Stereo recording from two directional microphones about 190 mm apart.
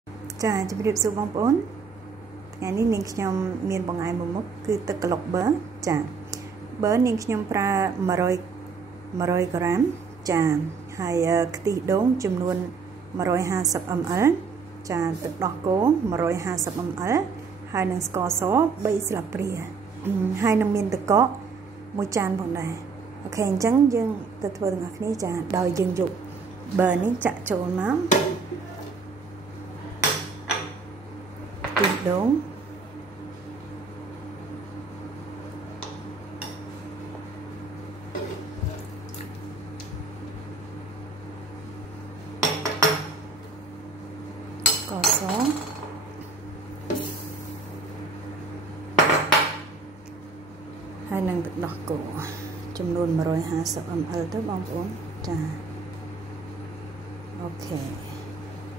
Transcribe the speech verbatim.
Chà, chụp điệp số bóng bốn. Ngày ní ninh nhom miền bằng ai một mốc cứ tất cả lọc bớ. Chà, bớ ninh nhom pra một trăm gram. Chà, hay tí đốn chùm luôn một trăm hai mươi ml. Chà, tất đọc cố một trăm hai mươi ml. Hai nâng sco số bảy sạp rìa. Hai nâng miền tất có một chan bằng này. Ok, chẳng dương tất vừa ngạc ní chà đòi dương dục bờ ní chạ trộn máu tí đốn có số hai nâng tự đọc cổ chùm luôn một trăm hai mươi ml tới bóng bốn. Chà, ok.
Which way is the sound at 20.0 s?
10° right (ahead or behind).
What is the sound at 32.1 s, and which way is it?
A woman's voice, 10° right (ahead or behind).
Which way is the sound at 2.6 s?
15° right (ahead or behind).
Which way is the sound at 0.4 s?
15° right (ahead or behind).